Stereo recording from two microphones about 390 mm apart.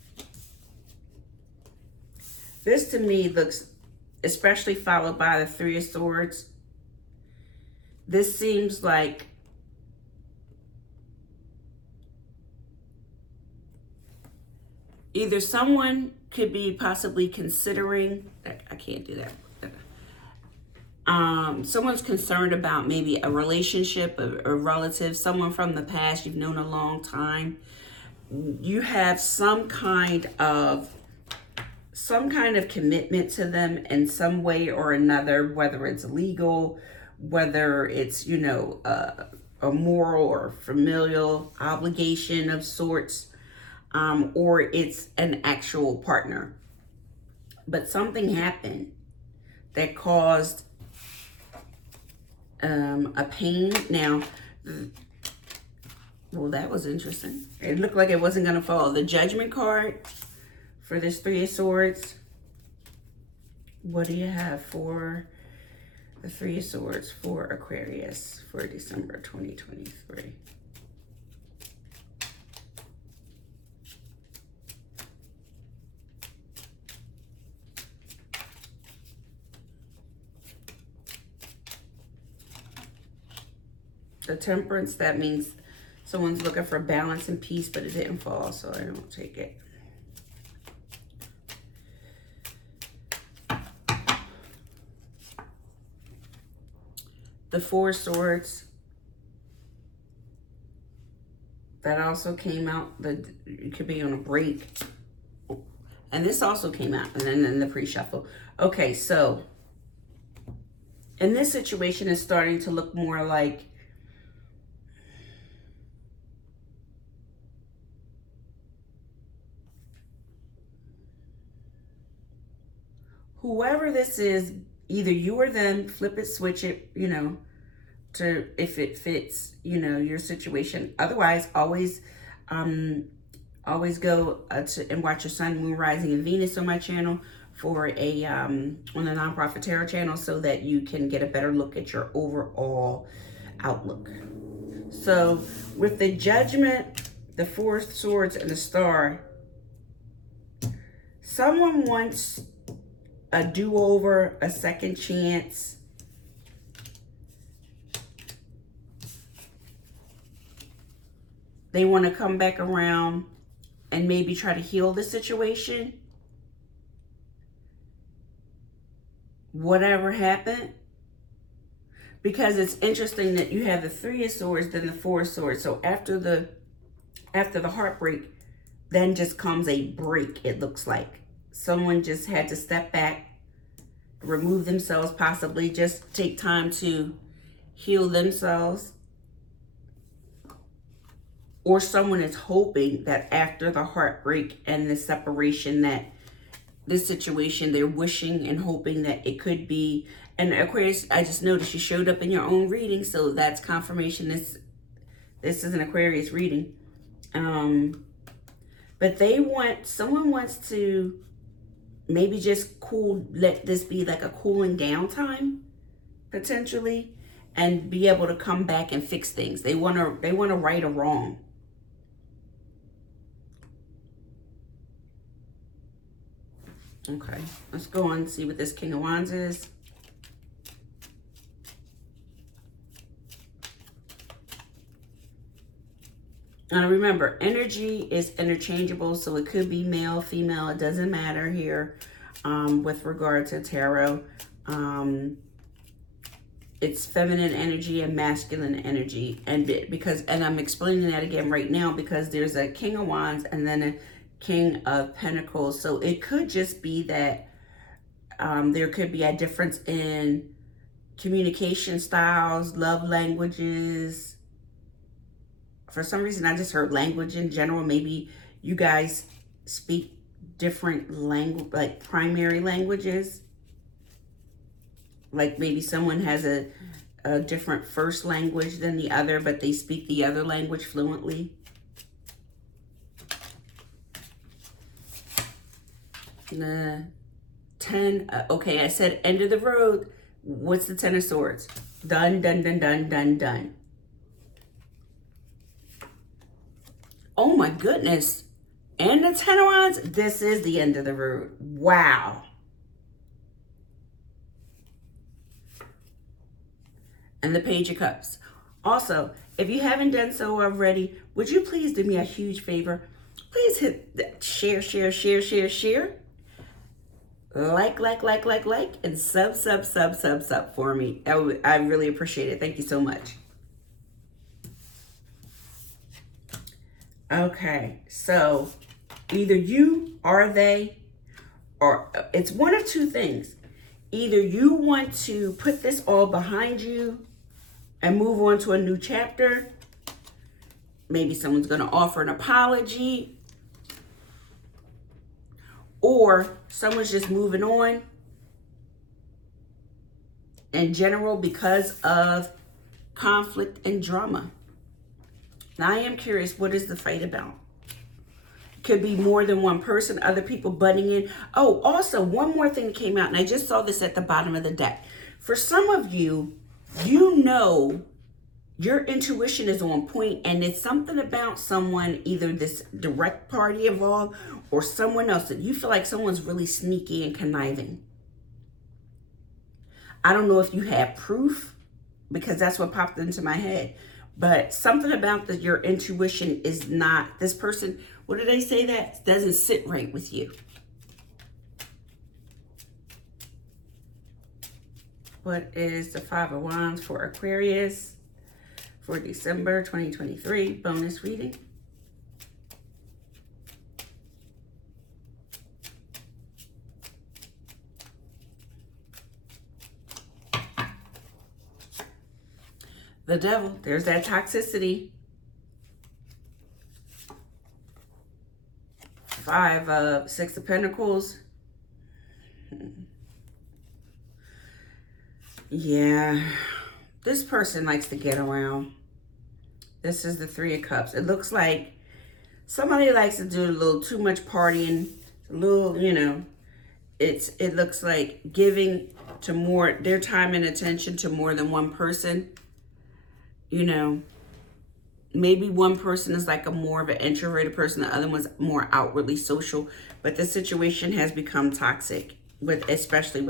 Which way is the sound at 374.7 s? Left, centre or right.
Centre.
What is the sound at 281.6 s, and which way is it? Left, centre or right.
Shuffling cards, centre.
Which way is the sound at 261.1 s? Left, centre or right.
Centre.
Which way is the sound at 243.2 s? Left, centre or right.
Centre.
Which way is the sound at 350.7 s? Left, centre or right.
Centre.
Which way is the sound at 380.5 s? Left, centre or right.
Centre.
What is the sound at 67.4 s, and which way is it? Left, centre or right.
Speech, right.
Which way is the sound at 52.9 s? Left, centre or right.
Centre.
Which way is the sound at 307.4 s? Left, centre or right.
Centre.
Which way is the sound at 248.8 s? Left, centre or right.
Centre.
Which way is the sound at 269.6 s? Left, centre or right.
Centre.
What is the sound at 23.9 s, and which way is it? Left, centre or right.
Speech, centre.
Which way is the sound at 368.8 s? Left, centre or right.
Centre.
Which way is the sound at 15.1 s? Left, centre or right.
Centre.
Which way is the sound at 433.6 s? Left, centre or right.
Centre.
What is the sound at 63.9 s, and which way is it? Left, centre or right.
Speech, centre.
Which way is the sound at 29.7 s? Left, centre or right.
Centre.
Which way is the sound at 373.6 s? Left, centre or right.
Right.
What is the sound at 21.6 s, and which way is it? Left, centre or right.
Speech, centre.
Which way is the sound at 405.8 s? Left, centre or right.
Centre.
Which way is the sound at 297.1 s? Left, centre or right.
Centre.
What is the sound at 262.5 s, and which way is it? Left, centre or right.
Speech, centre.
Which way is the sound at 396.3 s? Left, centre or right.
Centre.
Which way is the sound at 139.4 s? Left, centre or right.
Centre.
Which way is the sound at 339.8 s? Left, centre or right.
Centre.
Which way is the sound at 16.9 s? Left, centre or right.
Centre.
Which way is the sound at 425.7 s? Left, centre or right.
Right.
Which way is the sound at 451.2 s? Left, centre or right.
Right.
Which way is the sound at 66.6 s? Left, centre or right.
Centre.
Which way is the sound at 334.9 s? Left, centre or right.
Right.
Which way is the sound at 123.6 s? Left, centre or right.
Centre.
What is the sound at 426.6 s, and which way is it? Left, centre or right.
Speech, centre.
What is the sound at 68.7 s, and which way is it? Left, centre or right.
Speech, centre.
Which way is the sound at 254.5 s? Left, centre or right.
Centre.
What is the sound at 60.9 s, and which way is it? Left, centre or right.
Speech, centre.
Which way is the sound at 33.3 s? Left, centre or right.
Centre.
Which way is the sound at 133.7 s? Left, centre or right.
Centre.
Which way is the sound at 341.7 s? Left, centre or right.
Centre.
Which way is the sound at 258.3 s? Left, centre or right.
Centre.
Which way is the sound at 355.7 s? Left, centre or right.
Centre.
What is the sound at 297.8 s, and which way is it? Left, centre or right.
Speech, centre.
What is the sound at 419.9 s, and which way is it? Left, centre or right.
Speech, centre.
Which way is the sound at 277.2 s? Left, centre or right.
Centre.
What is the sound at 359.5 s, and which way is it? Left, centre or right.
A woman's voice, centre.